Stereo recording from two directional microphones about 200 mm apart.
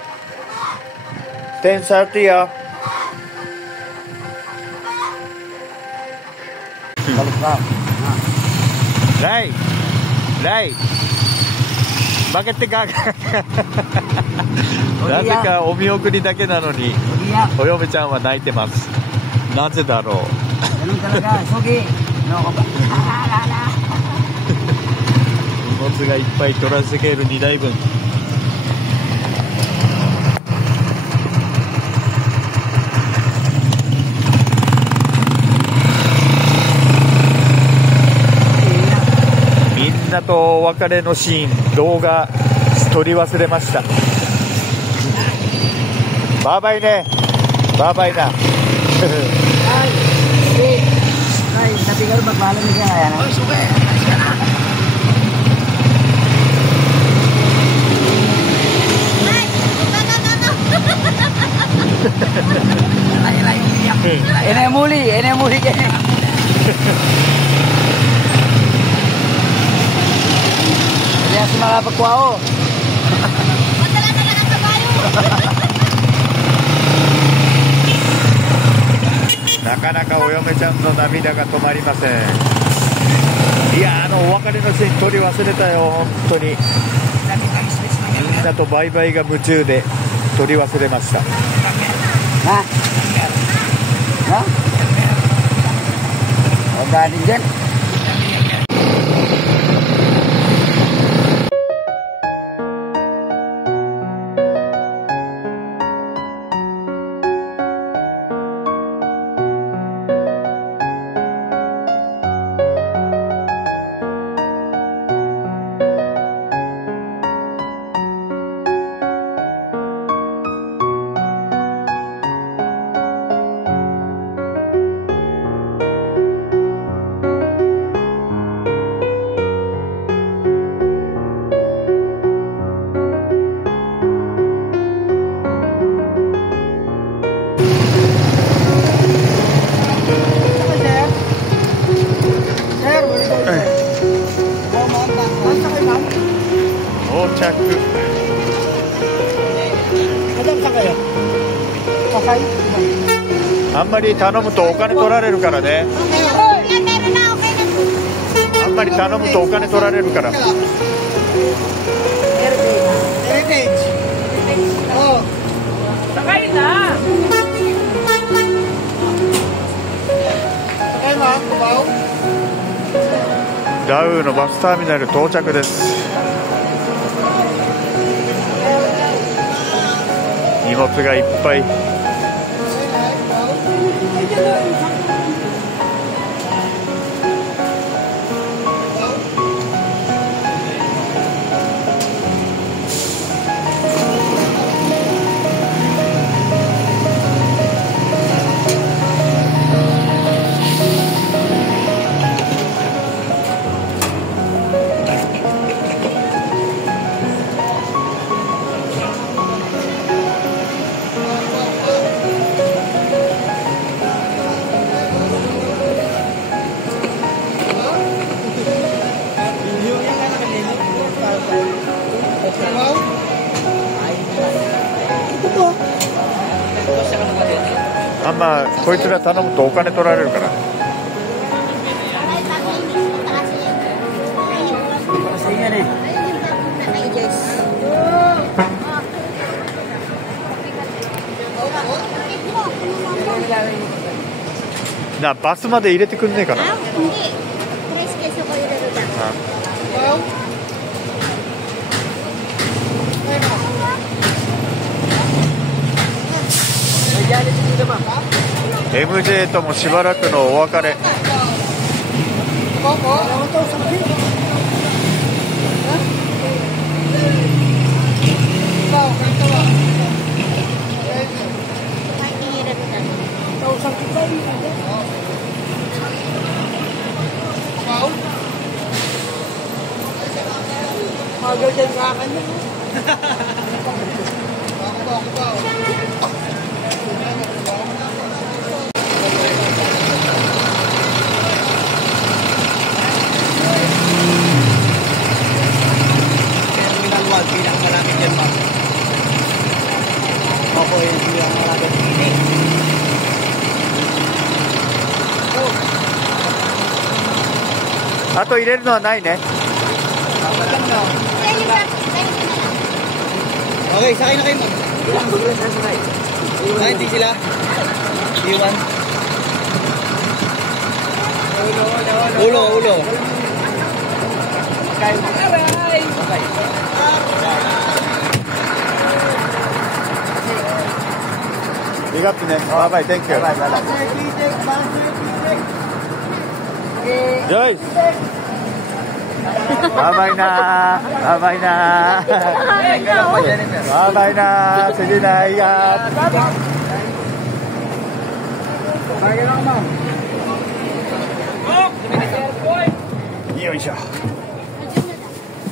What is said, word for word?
ten thirty ya. Ray, Ray, bakit ka? Naぜかお見送りだけなのにお嫁ちゃんは泣いてます。なぜだろう。荷物がいっぱいトランスケールにだいぶん。みんなとお別れのシーン、動画撮り忘れました。バイバイね。バイバイな。Tapi kalau berbalan aja ya. Oh, suka ya. Hai, ini muli, ini muli kayaknya. Dia semangat pekuau.なかなかお嫁ちゃんの涙が止まりません。いや、あのお別れのシーン撮り忘れたよ、本当に。みんなとバイバイが夢中で撮り忘れました。Nah, nah, udah di jam. 도착.あんまり頼むとお金取られるからね。あんまり頼むとお金取られるから。高いな。ダウのバスターミナル到着です。荷物がいっぱい。 あんまこいつら頼むとお金取られるから。なバスまで入れてくんねえかな。エムジェー ともしばらくのお別れ。Bilang malapit yan, ma'am. Ako yung bilang malapit ini. Oh. あと入れるのはないね。Okay, sakay na kayo, ma'am. Sakay sila. Iwan. Ulo, ulo. Sakay. Sakay. You got the name. Bye bye. Thank you. Bye bye. Joyce. Bye bye na. Bye bye na. Bye bye na. Sige na. Ingat. Bye na, ma'am. Yo,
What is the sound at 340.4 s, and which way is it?
Speech, 10° right (ahead or behind).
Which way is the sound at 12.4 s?
10° right (ahead or behind).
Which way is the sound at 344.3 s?
15° right (ahead or behind).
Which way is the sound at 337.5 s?
30° right (ahead or behind).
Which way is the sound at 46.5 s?
10° right (ahead or behind).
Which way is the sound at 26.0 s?
20° right (ahead or behind).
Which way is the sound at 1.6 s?
10° left (ahead or behind).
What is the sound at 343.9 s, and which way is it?
Speech, 25° right (ahead or behind).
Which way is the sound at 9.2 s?
15° right (ahead or behind).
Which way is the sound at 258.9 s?
5° right (ahead or behind).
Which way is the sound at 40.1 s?
15° right (ahead or behind).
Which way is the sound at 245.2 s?
Centre (ahead or behind).